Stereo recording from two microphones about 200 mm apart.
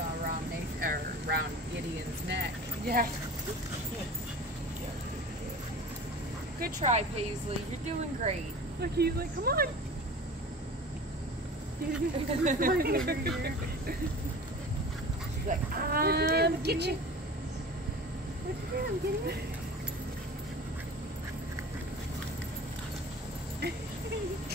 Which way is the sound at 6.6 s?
35° right (ahead or behind).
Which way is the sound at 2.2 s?
55° right (ahead or behind).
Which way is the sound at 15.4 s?
45° right (ahead or behind).